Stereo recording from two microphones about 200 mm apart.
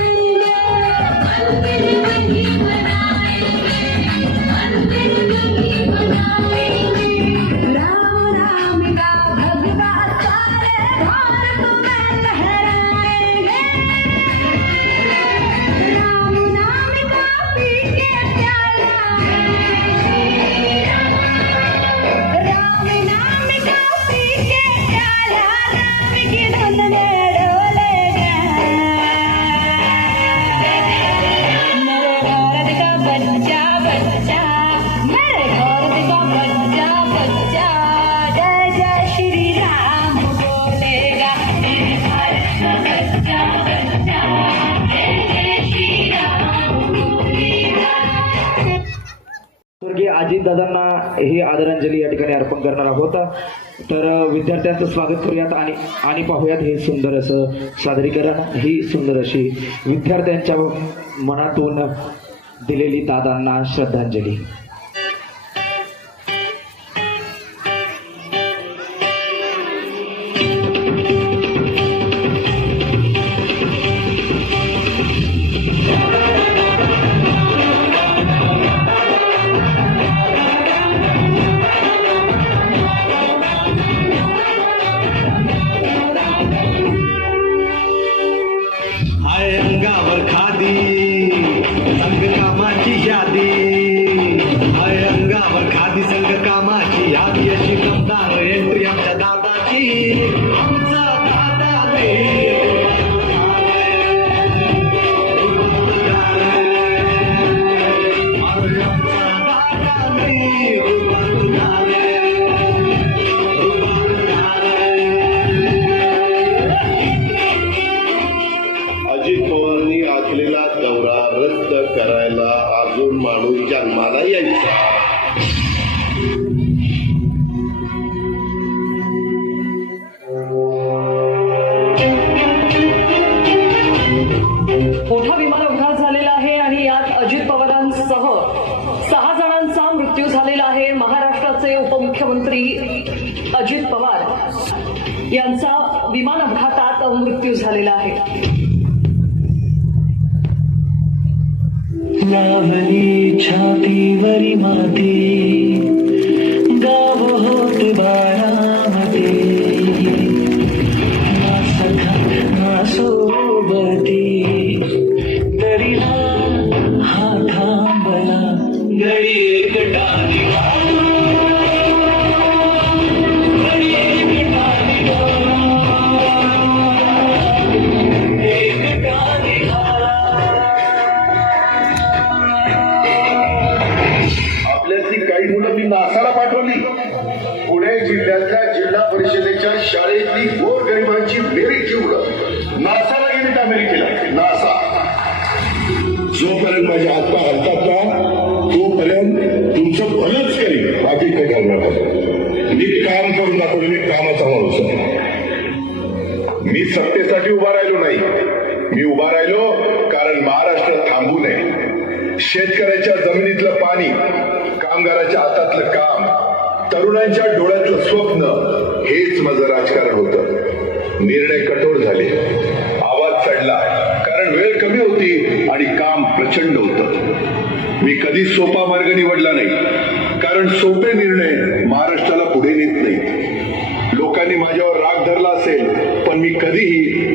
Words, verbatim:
अजितदादांना ही आदरांजली या ठिकाणी अर्पण करणार आहोत। तर विद्यार्थ्यांचं स्वागत करूयात आणि आणि पाहूयात हे सुंदर असं सादरीकरण, ही सुंदर अशी विद्यार्थ्यांच्या मनातून दिलेली दादांना श्रद्धांजली। अंगावर खादी संग कामाची यादी, हाय अंगावर खादी संग कामाची यादी, अशी कमदार एंट्री आमच्या दादाची। आमचा दादा करायला अजून माणूस जन्माला यायचा। मोठा विमान अपघात झालेला आहे आणि यात अजित पवारांसह सहा जणांचा मृत्यू झालेला आहे। महाराष्ट्राचे उपमुख्यमंत्री अजित पवार यांचा विमान अपघातात मृत्यू झालेला आहे। लावली छातीवरी माती गाव होत बारामती, ना सखा ना सोबती तरी हा थांबला गडी एकटाने नासाला पाठवली। पुणे जिल्ह्यातल्या जिल्हा परिषदेच्या शाळेतली गोरगरिबांची मेरिट घेऊन नासाला गेली अमेरिकेला। नासा जोपर्यंत माझ्या हातपाय हलतात ना तोपर्यंत तुमचं भलंच करेल, बाकी काही घालणार नाही। मी काम करून दाखवलं, मी कामाचा माणूस आहे। मी सत्तेसाठी उभा राहिलो नाही, मी उभा राहिलो कारण महाराष्ट्र थांबू नये। शेतकऱ्याच्या जमिनीतलं पाणी, कामगाराच्या हातातलं काम, तरुणांच्या डोळ्यातलं स्वप्न, हेच माझं राजकारण होतं। निर्णय कठोर झाले, आवाज चढला, कारण वेळ कमी होती आणि काम प्रचंड होतं। मी कधी सोपा मार्ग निवडला नाही, कारण सोपे निर्णय महाराष्ट्राला पुढे नेत नाहीत। लोकांनी माझ्यावर राग धरला असेल, पण मी कधीही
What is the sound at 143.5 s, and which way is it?
Speech, 35° right (ahead or behind).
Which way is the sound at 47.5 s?
40° right (ahead or behind).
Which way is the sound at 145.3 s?
35° right (ahead or behind).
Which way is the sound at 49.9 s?
35° right (ahead or behind).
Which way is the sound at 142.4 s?
35° right (ahead or behind).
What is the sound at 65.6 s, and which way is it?
Music, 35° right (ahead or behind).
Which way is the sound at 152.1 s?
35° right (ahead or behind).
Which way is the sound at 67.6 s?
35° right (ahead or behind).